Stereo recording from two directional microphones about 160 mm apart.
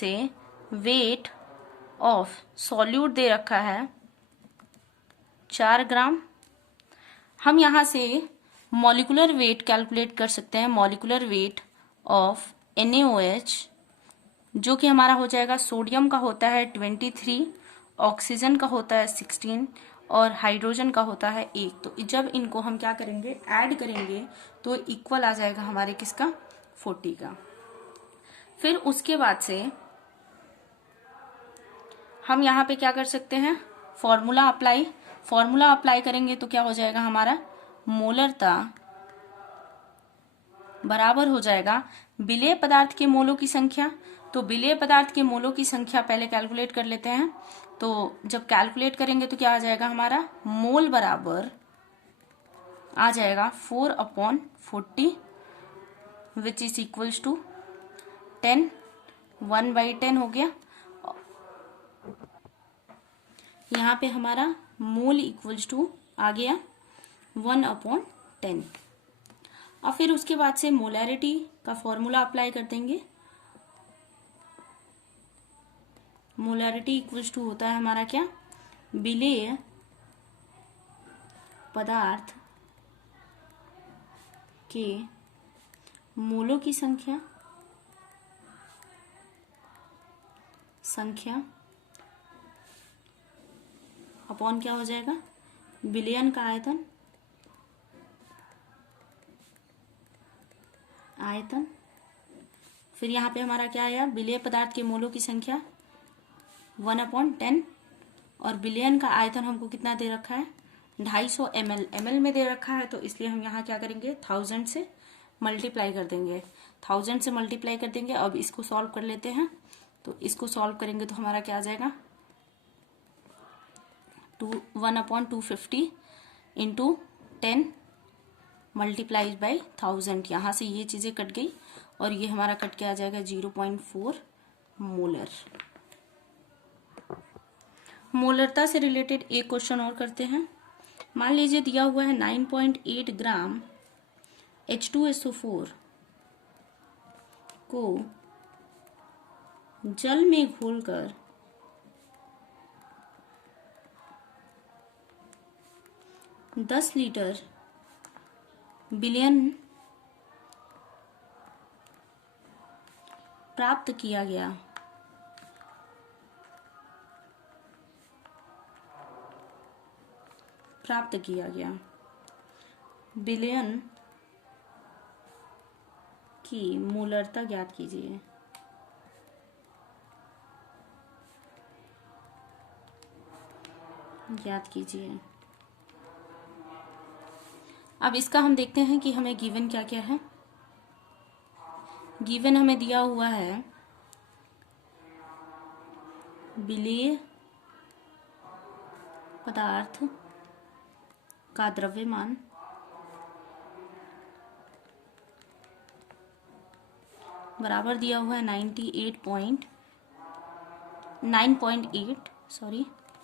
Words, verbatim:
से weight of solute दे रखा है चार ग्राम। हम यहाँ से मॉलिकुलर वेट कैलकुलेट कर सकते हैं, molecular weight of N A O H, जो कि हमारा हो जाएगा सोडियम का होता है तेईस, ऑक्सीजन का होता है सोलह और हाइड्रोजन का होता है एक। तो जब इनको हम क्या करेंगे, ऐड करेंगे तो इक्वल आ जाएगा हमारे किसका, चालीस का। फिर उसके बाद से हम यहाँ पे क्या कर सकते हैं, फॉर्मूला अप्लाई फॉर्मूला अप्लाई करेंगे तो क्या हो जाएगा हमारा, मोलरता बराबर हो जाएगा विलेय पदार्थ के मोलों की संख्या। तो विलेय पदार्थ के मोलों की संख्या पहले कैलकुलेट कर लेते हैं। तो जब कैलकुलेट करेंगे तो क्या आ जाएगा हमारा, मोल बराबर आ जाएगा four upon forty which is equals to ten, one by ten हो गया। यहाँ पे हमारा मोल इक्वल्स टू आ गया वन अपॉन टेन। और फिर उसके बाद से मोलैरिटी का फॉर्मूला अप्लाई कर देंगे। मोलैरिटी इक्वल्स टू होता है हमारा क्या, विलेय पदार्थ के मोलों की संख्या संख्या अपॉन क्या हो जाएगा, विलयन का आयतन आयतन फिर यहाँ पे हमारा क्या आया, विलेय पदार्थ के मोलों की संख्या वन अपॉन टेन और विलयन का आयतन हमको कितना दे रखा है, ढाई सौ एम एल एम एल में दे रखा है। तो इसलिए हम यहाँ क्या करेंगे, थाउजेंड से मल्टीप्लाई कर देंगे थाउजेंड से मल्टीप्लाई कर देंगे। अब इसको सॉल्व कर लेते हैं। तो इसको सॉल्व करेंगे तो हमारा क्या आ जाएगा, to one upon two fifty into ten multiplied by thousand. यहाँ से ये चीजें कट गई और ये हमारा कट के आ जाएगा जीरो पॉइंट फोर मोलर। मोलरता से रिलेटेड एक क्वेश्चन और करते हैं। मान लीजिए दिया हुआ है nine point eight gram H two S O four को जल में घोलकर दस लीटर विलयन प्राप्त किया गया। प्राप्त किया गया विलयन की मोलरता ज्ञात कीजिए। ज्ञात कीजिए। अब इसका हम देखते हैं कि हमें गिवन क्या क्या है। गिवन हमें दिया हुआ है विलेय पदार्थ का द्रव्यमान बराबर दिया हुआ है ninety eight point nine point eight sorry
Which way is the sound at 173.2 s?
35° left (ahead or behind).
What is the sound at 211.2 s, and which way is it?
Speech, 30° left (ahead or behind).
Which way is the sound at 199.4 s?
40° left (ahead or behind).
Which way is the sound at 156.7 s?
40° left (ahead or behind).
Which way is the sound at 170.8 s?
35° left (ahead or behind).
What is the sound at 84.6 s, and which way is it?
A woman's voice, 45° left (ahead or behind).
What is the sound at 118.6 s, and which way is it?
Speech, 40° left (ahead or behind).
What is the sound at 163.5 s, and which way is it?
Speech, 40° left (ahead or behind).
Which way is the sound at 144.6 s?
30° left (ahead or behind).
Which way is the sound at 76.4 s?
40° left (ahead or behind).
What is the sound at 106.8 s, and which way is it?
A woman's voice, 40° left (ahead or behind).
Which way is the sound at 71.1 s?
40° left (ahead or behind).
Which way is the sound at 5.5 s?
Centre (ahead or behind).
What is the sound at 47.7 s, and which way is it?
Speech, 20° left (ahead or behind).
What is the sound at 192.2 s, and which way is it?
Speech, 30° left (ahead or behind).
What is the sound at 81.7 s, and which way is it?
Speech, 45° left (ahead or behind).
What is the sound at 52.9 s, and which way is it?
Speech, 20° left (ahead or behind).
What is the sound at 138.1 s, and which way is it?
Speech, 20° left (ahead or behind).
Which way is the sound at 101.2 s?
50° left (ahead or behind).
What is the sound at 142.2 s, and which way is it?
Speech, 30° left (ahead or behind).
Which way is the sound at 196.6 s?
35° left (ahead or behind).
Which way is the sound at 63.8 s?
35° left (ahead or behind).